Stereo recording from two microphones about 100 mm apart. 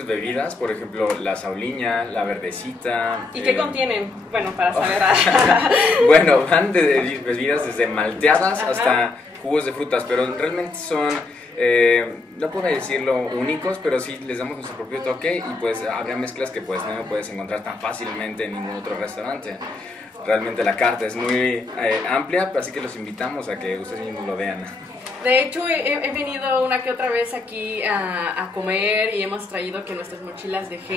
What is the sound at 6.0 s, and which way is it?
Speech, 10° left (ahead or behind).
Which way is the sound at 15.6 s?
10° left (ahead or behind).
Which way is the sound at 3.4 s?
10° right (ahead or behind).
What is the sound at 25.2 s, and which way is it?
A woman's voice, 15° right (ahead or behind).